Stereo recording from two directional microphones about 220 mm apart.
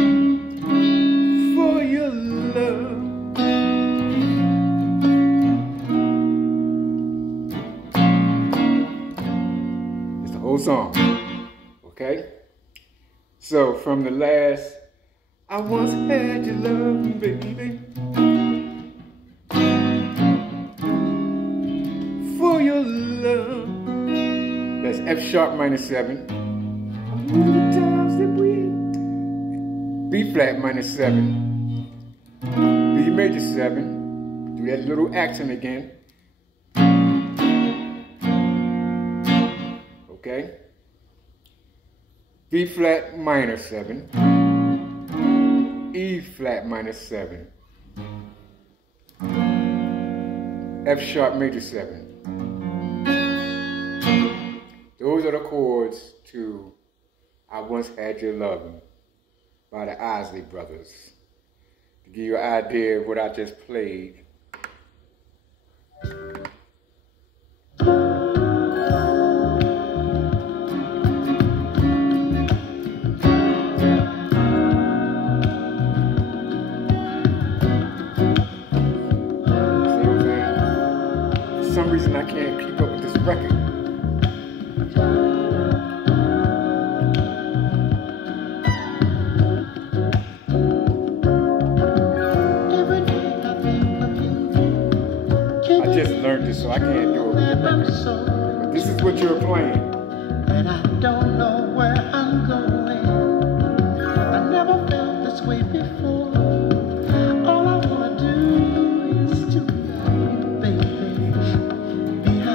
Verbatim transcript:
for your love. It's the whole song, okay? So from the last, I once had your love, baby, for your love. That's F sharp minor seven. The times that we B flat minor seven, B major seven. Do that little accent again. Okay. B flat minor seven, E flat minor seven, F sharp major seven. Those are the chords to I Once Had Your Lovin' by the Isley Brothers. To give you an idea of what I just played. For some reason I can't keep up with this record. I just learned this, so I can't do it with the record. But this is what you're playing. And I don't know where I'm going. I never felt this way before.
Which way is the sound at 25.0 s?
5° right (ahead or behind).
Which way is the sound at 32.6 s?
5° right (ahead or behind).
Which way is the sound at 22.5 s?
Centre (ahead or behind).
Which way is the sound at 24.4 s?
25° right (ahead or behind).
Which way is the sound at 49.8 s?
Centre (ahead or behind).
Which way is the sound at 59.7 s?
5° right (ahead or behind).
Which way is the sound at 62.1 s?
5° right (ahead or behind).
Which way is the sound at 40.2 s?
5° right (ahead or behind).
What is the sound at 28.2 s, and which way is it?
Music, 5° right (ahead or behind).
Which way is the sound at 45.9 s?
5° right (ahead or behind).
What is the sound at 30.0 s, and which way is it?
Speech, 5° right (ahead or behind).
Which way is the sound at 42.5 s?
5° right (ahead or behind).